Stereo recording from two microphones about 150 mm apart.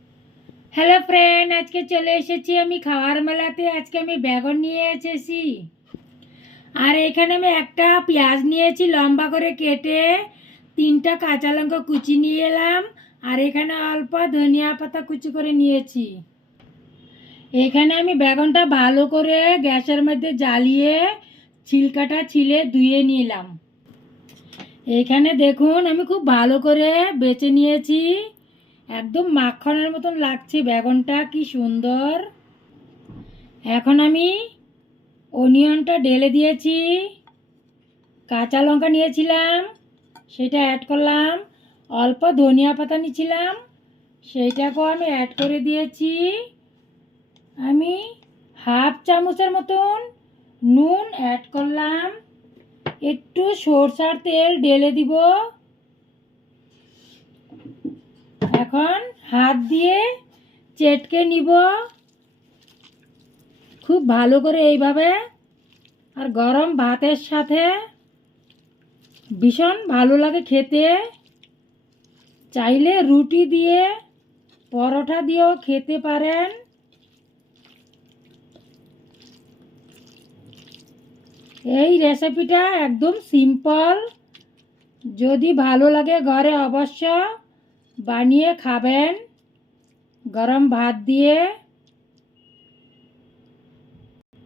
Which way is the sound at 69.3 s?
35° left (ahead or behind).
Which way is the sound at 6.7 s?
55° left (ahead or behind).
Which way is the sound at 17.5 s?
40° left (ahead or behind).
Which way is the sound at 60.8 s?
35° left (ahead or behind).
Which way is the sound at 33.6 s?
40° left (ahead or behind).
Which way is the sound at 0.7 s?
50° left (ahead or behind).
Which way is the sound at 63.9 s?
35° left (ahead or behind).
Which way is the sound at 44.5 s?
40° left (ahead or behind).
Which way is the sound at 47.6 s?
40° left (ahead or behind).